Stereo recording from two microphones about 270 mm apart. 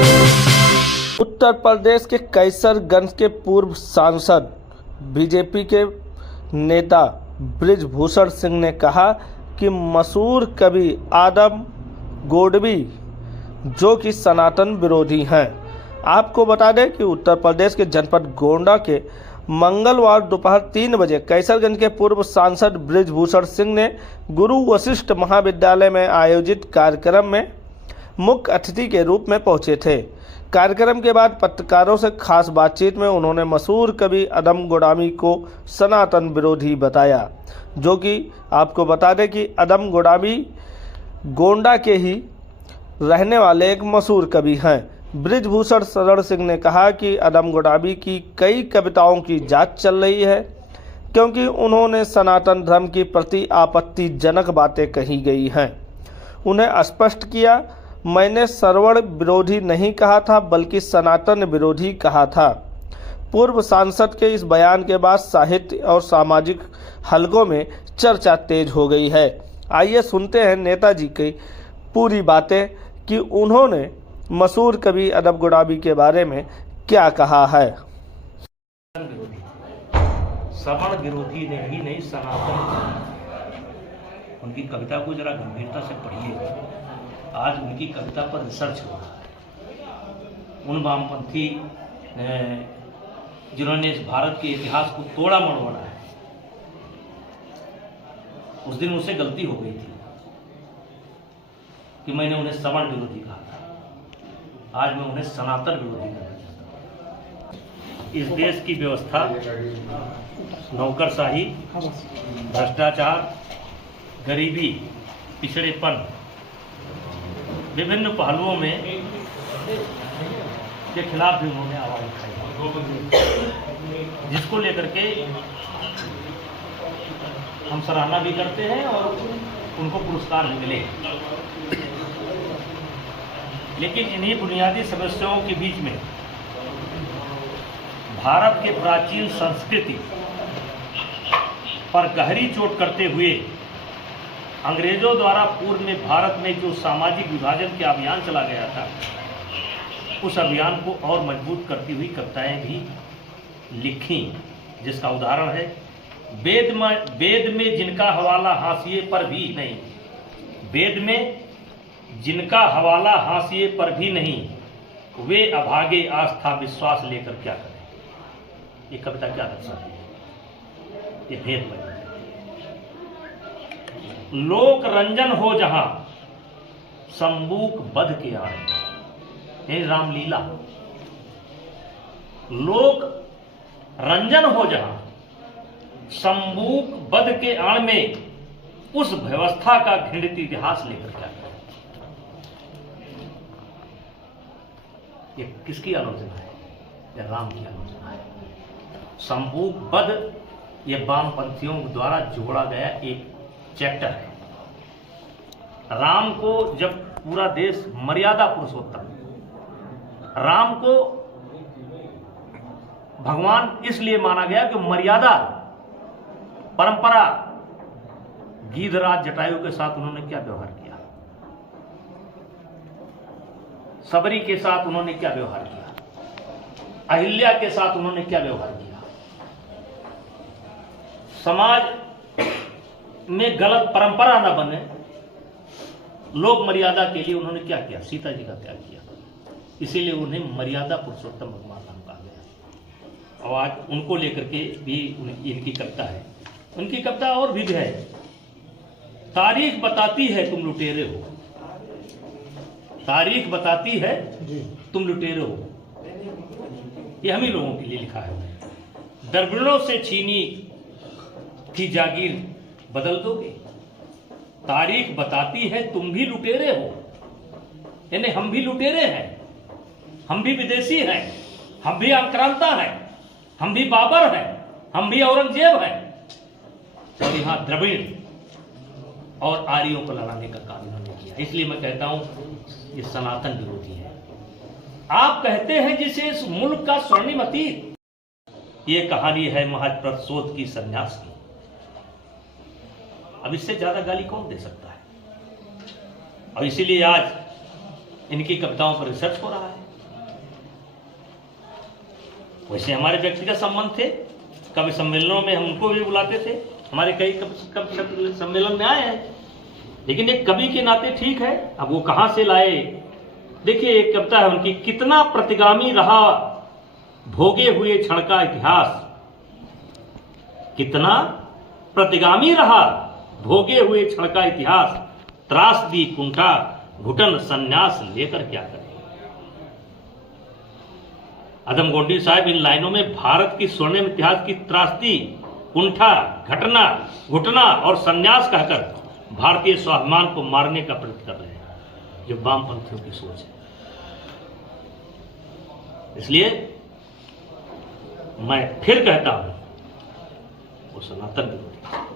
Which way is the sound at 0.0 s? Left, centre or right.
Centre.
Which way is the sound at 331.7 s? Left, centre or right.
Centre.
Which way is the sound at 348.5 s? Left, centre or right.
Centre.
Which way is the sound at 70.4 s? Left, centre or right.
Centre.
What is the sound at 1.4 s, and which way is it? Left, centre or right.
Speech, centre.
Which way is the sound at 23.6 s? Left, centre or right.
Centre.